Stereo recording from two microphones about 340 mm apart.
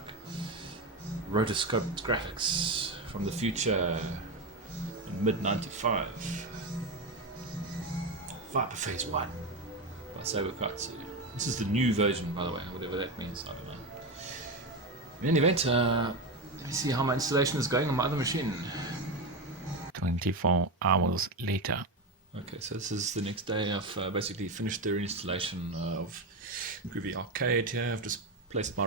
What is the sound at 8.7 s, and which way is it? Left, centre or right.
Speech, right.